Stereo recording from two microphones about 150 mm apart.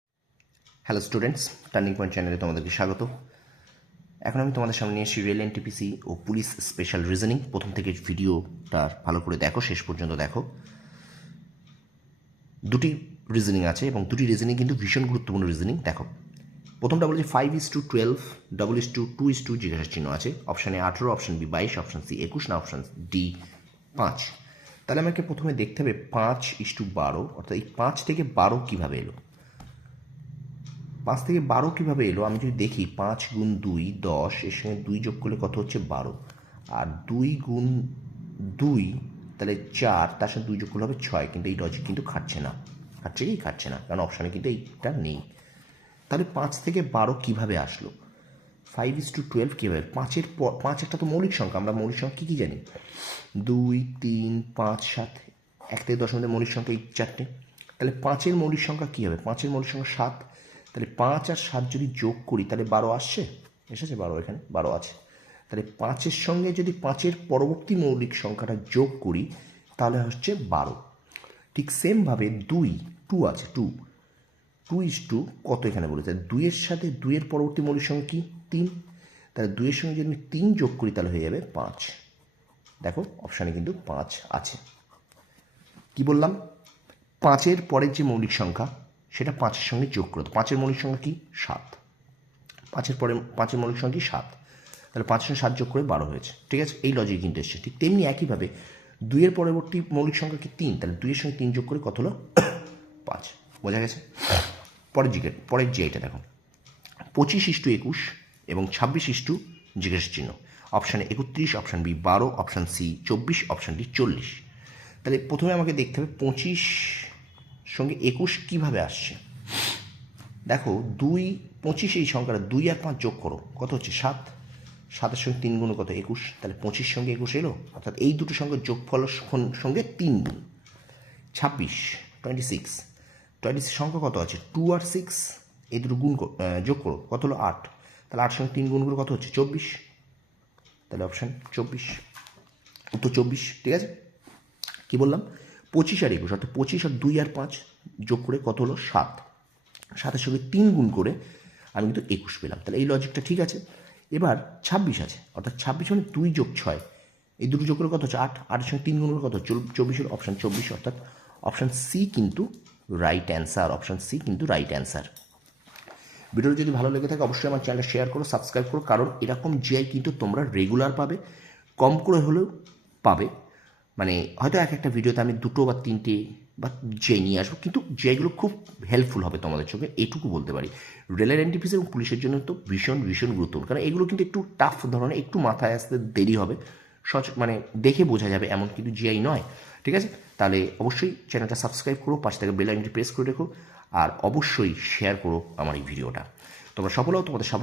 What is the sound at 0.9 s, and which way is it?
Speech, 25° right (ahead or behind).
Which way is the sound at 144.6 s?
20° right (ahead or behind).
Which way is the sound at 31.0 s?
20° right (ahead or behind).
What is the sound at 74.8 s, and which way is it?
Speech, 20° right (ahead or behind).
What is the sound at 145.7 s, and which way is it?
Speech, 15° right (ahead or behind).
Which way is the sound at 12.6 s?
15° right (ahead or behind).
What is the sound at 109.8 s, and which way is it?
Speech, 15° right (ahead or behind).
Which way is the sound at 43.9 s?
20° right (ahead or behind).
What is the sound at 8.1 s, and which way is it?
Speech, 40° right (ahead or behind).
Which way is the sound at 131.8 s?
20° right (ahead or behind).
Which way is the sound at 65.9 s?
20° right (ahead or behind).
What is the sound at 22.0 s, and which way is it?
A man's voice, 20° right (ahead or behind).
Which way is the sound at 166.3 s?
25° right (ahead or behind).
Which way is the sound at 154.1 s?
20° right (ahead or behind).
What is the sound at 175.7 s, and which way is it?
Speech, 20° right (ahead or behind).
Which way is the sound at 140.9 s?
20° right (ahead or behind).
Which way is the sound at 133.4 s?
20° right (ahead or behind).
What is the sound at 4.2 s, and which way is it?
Speech, 20° right (ahead or behind).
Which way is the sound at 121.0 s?
15° right (ahead or behind).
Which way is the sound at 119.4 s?
10° right (ahead or behind).